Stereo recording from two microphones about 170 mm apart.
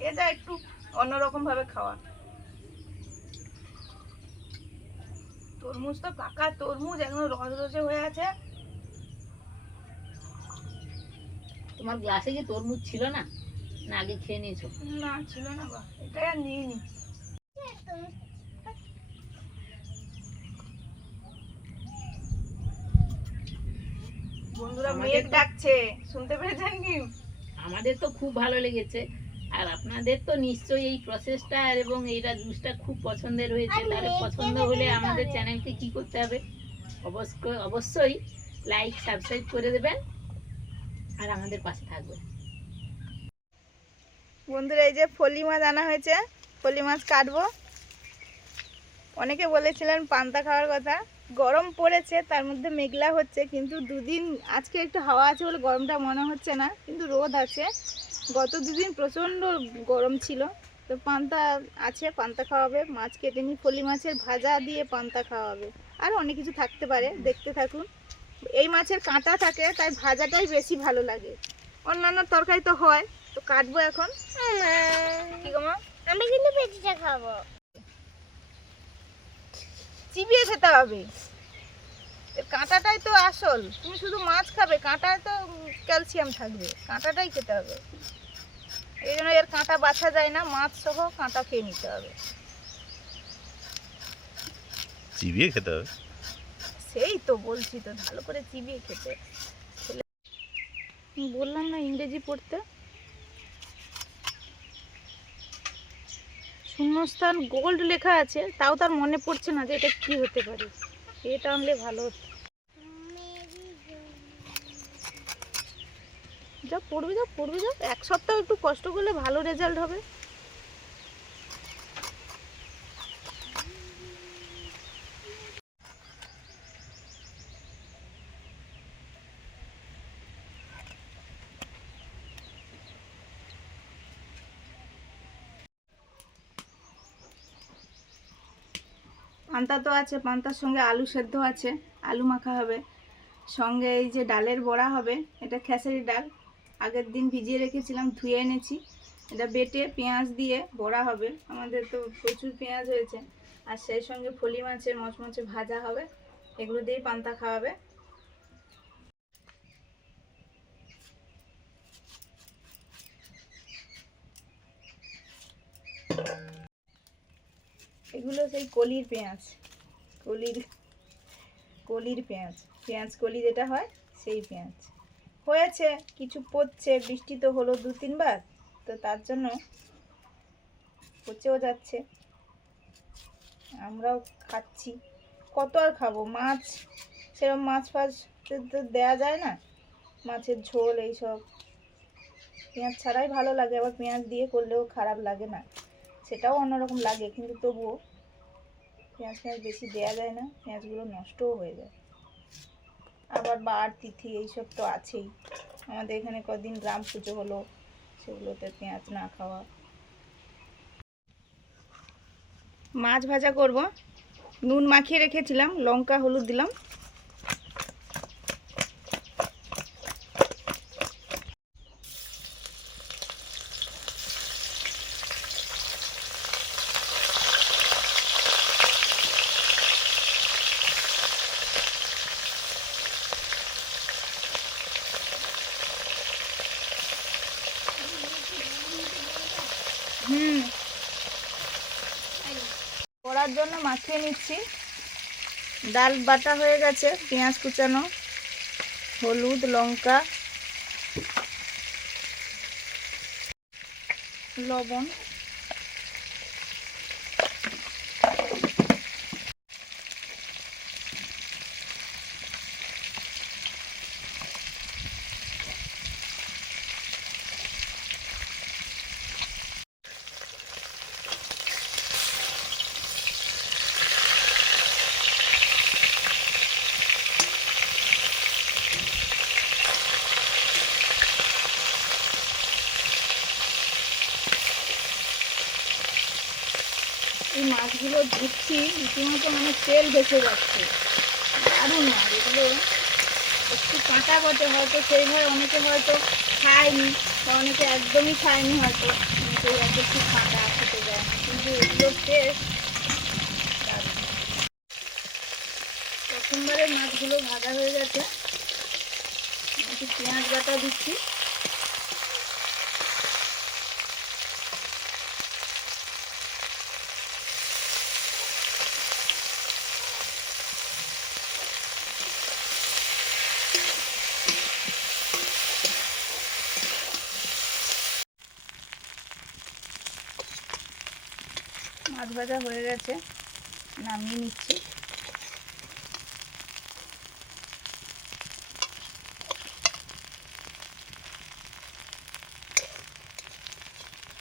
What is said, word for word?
এটা একটু অন্যরকম ভাবে খাওয়া। তরমুজ তো পাকা তরমুজ একদম রসরসে হয়ে আছে। তোমার গ্লাসে কি তরমুজ ছিল না, না আগে খেয়ে নিয়েছো? না ছিল না বা, এটা আর নিইনি। বন্ধুরা মেঘ ডাকছে, শুনতে পেয়েছেন কি? আমাদের তো খুব ভালো লেগেছে, আর আপনাদের তো নিশ্চয়ই এই প্রসেসটা এবং এইটা জুসটা খুব পছন্দের হয়েছে। তাহলে পছন্দ হলে আমাদের চ্যানেলকে কি করতে হবে? অবশ্যই অবশ্যই লাইক সাবস্ক্রাইব করে দেবেন আর আমাদের পাশে থাকবেন। বন্ধুরা এই যে ফলি মাছ আনা হয়েছে, ফলি মাছ কাটবো। অনেকে বলেছিলেন পান্তা খাওয়ার কথা, গরম পড়েছে তার মধ্যে মেঘলা হচ্ছে, কিন্তু দুদিন আজকে একটু হাওয়া আছে বলে গরমটা মনে হচ্ছে না, কিন্তু রোদ আছে। গত দুদিন প্রচণ্ড গরম ছিল, তো পান্তা আছে, পান্তা খাওয়াবে। মাছ কেটে নিই, ফলি মাছের ভাজা দিয়ে পান্তা খাওয়াবে। আর অনেক কিছু থাকতে পারে, দেখতে থাকুন। এই মাছের কাঁটা থাকে তাই ভাজাটাই বেশি ভালো লাগে, অন্যান্য তরকারি তো হয়। তো কাটবো এখন। কি গো মা? আমি কিন্তু পেঁচিটা খাবো, চিবিয়ে খেতে হবে। কাঁটাটাই তো আসল, তুমি শুধু মাছ খাবে, কাঁটায় তো ক্যালসিয়াম থাকবে, কাঁটাটাই খেতে হবে। এই জন্য এর কাঁটা বাছা যায় না, মাছ সহ কাঁটা খেয়ে নিতে হবে, চিবিয়ে খেতে হবে। সেই তো বলছি তো, ভালো করে চিবিয়ে খেতে। বললাম না ইংরেজি পড়তে। শূন্যস্থান গোল্ড লেখা আছে, তাও তার মনে পড়ছে না যে এটা কি হতে পারে। এটা আনলে ভালো হতো। যা পড়বে যা পড়বে যা, এক সপ্তাহ একটু কষ্ট করলে ভালো রেজাল্ট হবে। পান্তা তো আছে, পান্তার সঙ্গে আলু সেদ্ধ আছে, আলু মাখা হবে, সঙ্গে এই যে ডালের বড়া হবে। এটা খেসারি ডাল, আগের দিন ভিজিয়ে রেখেছিলাম, ধুয়ে এনেছি। এটা বেটে পেঁয়াজ দিয়ে বড়া হবে। আমাদের তো প্রচুর পেঁয়াজ হয়েছে। আর সেই সঙ্গে ফলি মাছের মচমচে ভাজা হবে, এগুলো দিয়েই পান্তা খাওয়াবে। এগুলো সেই কলির পেঁয়াজ, কলির কলির পেঁয়াজ, পেঁয়াজ কলি যেটা হয় সেই পেঁয়াজ। হয়েছে কিছু পচছে, বৃষ্টি তো হলো দু তিনবার, তো তার জন্য পচেও যাচ্ছে। আমরাও খাচ্ছি, কত আর খাবো। মাছ সেরকম মাছ ফাছ তো দেওয়া যায় না, মাছের ঝোল এইসব পেঁয়াজ ছাড়াই ভালো লাগে, আবার পেঁয়াজ দিয়ে করলেও খারাপ লাগে না, সেটাও অন্যরকম লাগে, কিন্তু তবুও পেঁয়াজ পেঁয়াজ বেশি দেওয়া যায় না, পেঁয়াজগুলো নষ্টও হয়ে যায়। আবার বার তিথি এইসব তো আছেই, আমাদের এখানে কদিন গ্রাম পুজো হলো, সেগুলোতে পেঁয়াজ না খাওয়া। মাছ ভাজা করব, নুন মাখিয়ে রেখেছিলাম, লঙ্কা হলুদ দিলাম। হুম করার জন্য মাখিয়ে নিচ্ছি। ডাল বাটা হয়ে গেছে, পেঁয়াজ কুচানো, হলুদ লঙ্কা লবণ, এই মাছগুলো ধুচ্ছি, রীতিমতো মানে তেল ভেসে যাচ্ছে, দারুণ মাছ এগুলো। একটু কাঁটা বটে, হয়তো সেইভাবে অনেকে হয়তো খায়নি, বা অনেকে একদমই খায়নি, হয়তো অনেকে হয়তো একটু কাঁটা খেতে যায় না, কিন্তু এগুলোর টেস্ট দারুণ। প্রথমবারে মাছগুলো ভাজা হয়ে গেছে, একটু পেঁয়াজ বাটা দিচ্ছি, মাছ ভাজা হয়ে গেছে, নামিয়ে নিচ্ছি।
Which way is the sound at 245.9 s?
15° left (ahead or behind).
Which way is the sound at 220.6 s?
10° right (ahead or behind).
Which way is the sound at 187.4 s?
10° right (ahead or behind).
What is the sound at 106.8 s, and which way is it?
Speech, 5° right (ahead or behind).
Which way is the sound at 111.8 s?
15° right (ahead or behind).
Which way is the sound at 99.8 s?
10° right (ahead or behind).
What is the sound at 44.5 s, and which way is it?
Speech, 15° right (ahead or behind).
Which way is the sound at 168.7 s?
10° right (ahead or behind).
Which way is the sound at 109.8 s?
40° right (ahead or behind).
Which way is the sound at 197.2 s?
15° right (ahead or behind).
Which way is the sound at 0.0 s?
5° right (ahead or behind).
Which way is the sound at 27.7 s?
50° right (ahead or behind).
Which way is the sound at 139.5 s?
15° right (ahead or behind).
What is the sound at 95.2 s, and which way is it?
Speech, 5° right (ahead or behind).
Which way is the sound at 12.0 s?
45° right (ahead or behind).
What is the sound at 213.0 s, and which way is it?
Speech, 50° right (ahead or behind).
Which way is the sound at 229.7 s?
15° right (ahead or behind).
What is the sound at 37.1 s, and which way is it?
Speech, 45° right (ahead or behind).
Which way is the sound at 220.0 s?
25° right (ahead or behind).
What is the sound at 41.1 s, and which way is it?
Speech, 50° right (ahead or behind).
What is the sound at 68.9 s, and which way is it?
Speech, 30° right (ahead or behind).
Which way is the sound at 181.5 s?
10° right (ahead or behind).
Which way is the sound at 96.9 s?
15° right (ahead or behind).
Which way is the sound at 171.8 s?
10° right (ahead or behind).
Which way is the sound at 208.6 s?
10° right (ahead or behind).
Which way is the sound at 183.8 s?
10° right (ahead or behind).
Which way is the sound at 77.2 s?
30° right (ahead or behind).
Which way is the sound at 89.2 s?
10° right (ahead or behind).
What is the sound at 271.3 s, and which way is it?
Frying, 20° right (ahead or behind).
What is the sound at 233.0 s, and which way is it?
Frying, 20° right (ahead or behind).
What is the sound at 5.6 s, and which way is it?
Speech, centre (ahead or behind).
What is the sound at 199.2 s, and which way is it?
Speech, 5° right (ahead or behind).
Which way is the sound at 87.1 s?
5° right (ahead or behind).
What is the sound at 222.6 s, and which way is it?
Frying, 25° right (ahead or behind).